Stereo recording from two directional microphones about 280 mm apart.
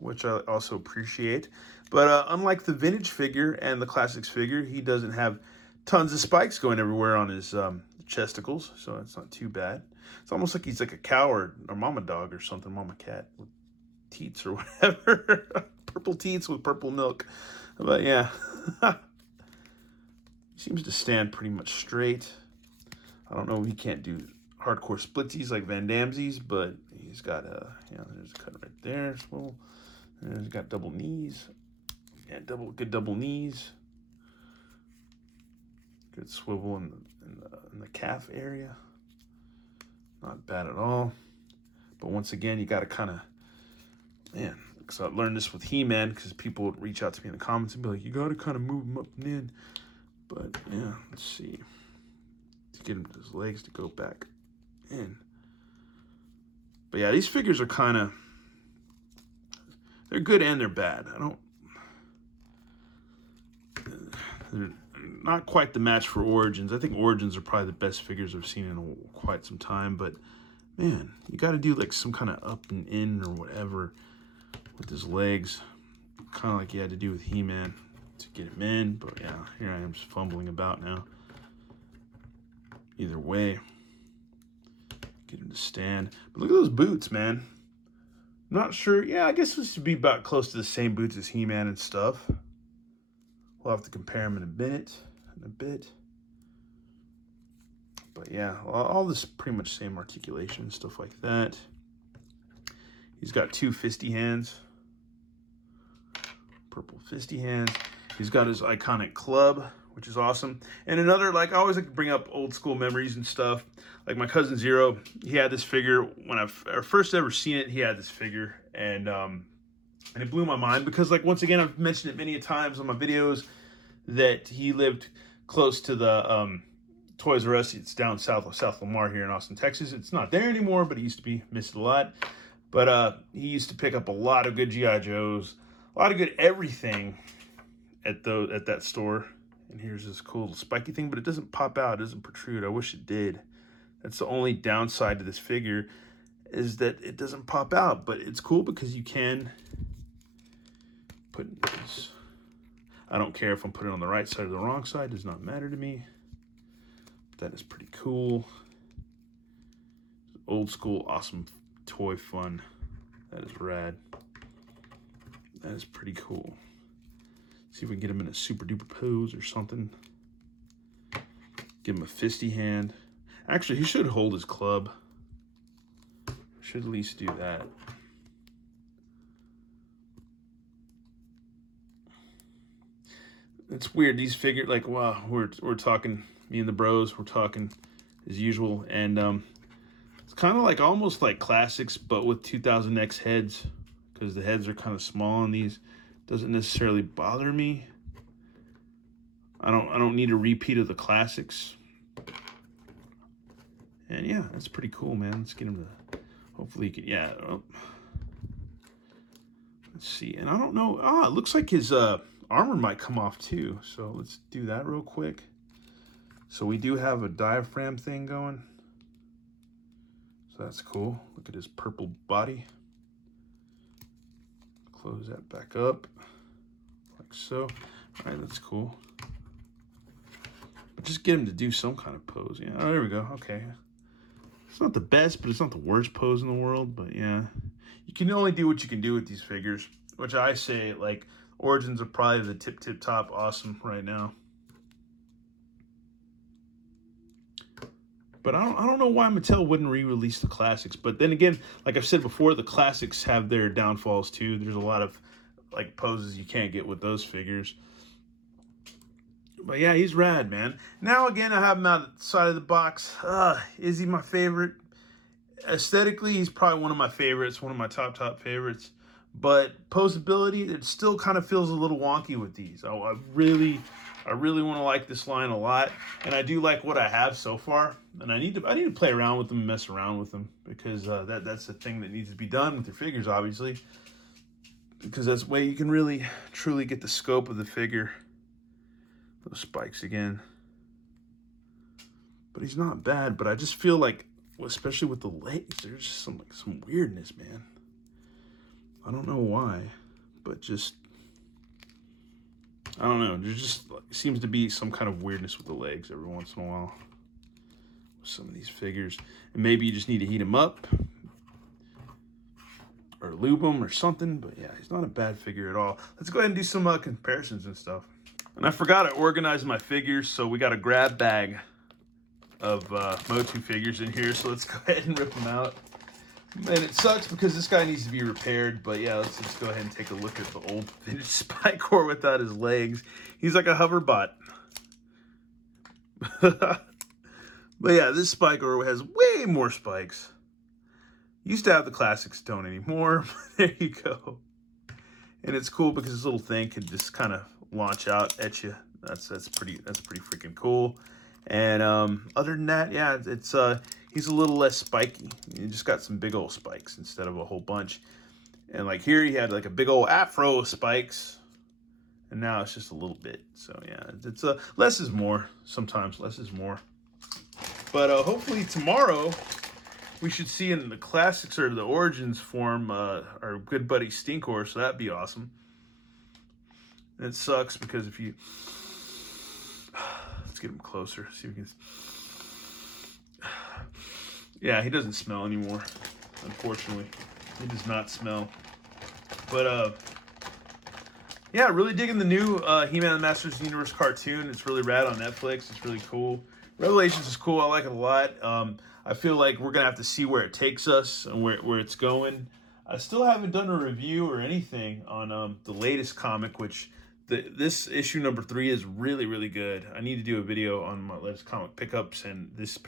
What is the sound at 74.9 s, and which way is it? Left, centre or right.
Speech, centre.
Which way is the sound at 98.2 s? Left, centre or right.
Centre.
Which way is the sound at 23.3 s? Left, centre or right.
Centre.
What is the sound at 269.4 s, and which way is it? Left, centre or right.
A man's voice, centre.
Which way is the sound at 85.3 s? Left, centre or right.
Centre.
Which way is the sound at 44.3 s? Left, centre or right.
Centre.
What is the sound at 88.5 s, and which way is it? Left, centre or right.
Speech, centre.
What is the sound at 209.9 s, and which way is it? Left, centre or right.
Speech, right.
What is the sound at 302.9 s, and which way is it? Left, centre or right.
Speech, centre.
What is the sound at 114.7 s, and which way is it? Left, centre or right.
Speech, centre.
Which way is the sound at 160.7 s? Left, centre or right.
Centre.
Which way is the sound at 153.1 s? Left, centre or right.
Centre.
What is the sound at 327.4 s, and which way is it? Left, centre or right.
Speech, centre.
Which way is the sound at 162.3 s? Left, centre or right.
Right.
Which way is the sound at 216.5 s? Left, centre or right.
Centre.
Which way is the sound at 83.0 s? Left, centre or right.
Right.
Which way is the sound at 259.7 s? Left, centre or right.
Right.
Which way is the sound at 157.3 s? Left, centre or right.
Centre.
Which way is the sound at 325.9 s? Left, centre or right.
Centre.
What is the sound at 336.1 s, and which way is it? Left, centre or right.
Speech, centre.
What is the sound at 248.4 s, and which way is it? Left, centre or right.
Speech, right.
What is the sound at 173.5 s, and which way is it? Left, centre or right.
Speech, right.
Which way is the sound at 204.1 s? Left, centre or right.
Right.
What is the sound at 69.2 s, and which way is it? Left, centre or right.
Speech, right.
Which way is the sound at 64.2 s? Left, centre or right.
Centre.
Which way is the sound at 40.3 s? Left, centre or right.
Centre.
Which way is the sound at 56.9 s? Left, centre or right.
Centre.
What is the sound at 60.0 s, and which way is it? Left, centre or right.
Speech, centre.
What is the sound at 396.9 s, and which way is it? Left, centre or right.
Speech, centre.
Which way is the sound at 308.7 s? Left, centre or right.
Centre.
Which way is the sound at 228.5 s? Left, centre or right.
Right.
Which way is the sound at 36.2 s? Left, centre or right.
Centre.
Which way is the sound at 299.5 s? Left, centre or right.
Right.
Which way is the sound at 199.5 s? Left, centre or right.
Right.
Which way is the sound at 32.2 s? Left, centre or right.
Centre.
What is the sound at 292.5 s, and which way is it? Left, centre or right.
Speech, centre.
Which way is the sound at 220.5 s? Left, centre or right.
Centre.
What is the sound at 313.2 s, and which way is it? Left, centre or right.
Speech, centre.